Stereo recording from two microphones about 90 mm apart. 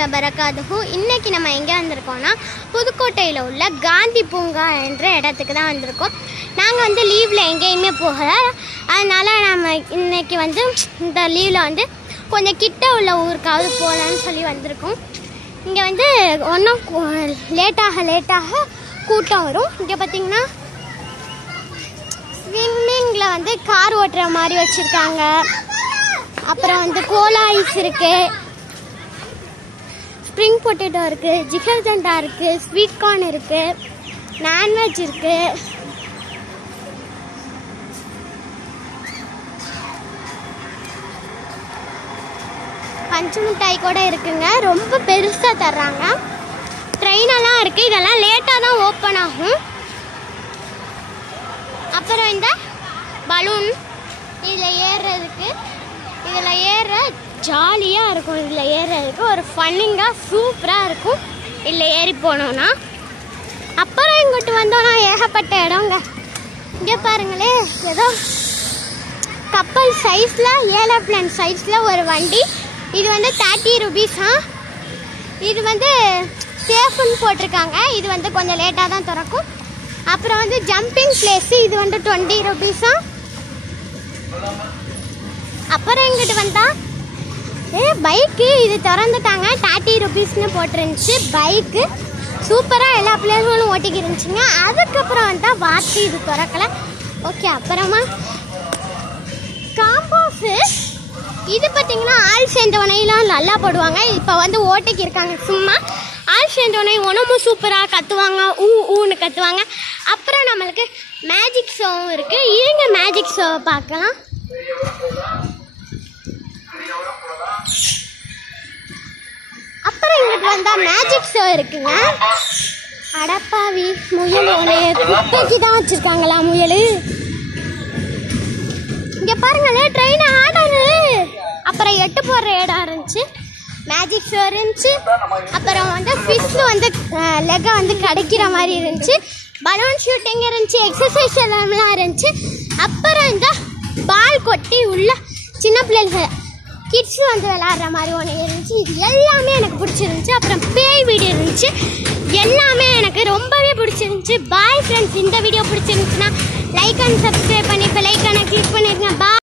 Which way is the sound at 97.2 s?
40° right (ahead or behind).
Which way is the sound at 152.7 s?
5° left (ahead or behind).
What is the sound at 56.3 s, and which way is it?
A child's voice, 25° left (ahead or behind).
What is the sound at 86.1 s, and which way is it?
Speech, centre (ahead or behind).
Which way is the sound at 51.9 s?
25° left (ahead or behind).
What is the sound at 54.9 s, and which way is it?
A child's voice, 35° left (ahead or behind).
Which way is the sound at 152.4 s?
20° left (ahead or behind).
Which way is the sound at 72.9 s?
15° right (ahead or behind).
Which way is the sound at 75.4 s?
5° right (ahead or behind).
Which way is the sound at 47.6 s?
10° right (ahead or behind).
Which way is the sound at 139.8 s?
20° left (ahead or behind).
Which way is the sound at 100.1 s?
25° left (ahead or behind).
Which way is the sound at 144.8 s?
5° left (ahead or behind).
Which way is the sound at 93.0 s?
15° left (ahead or behind).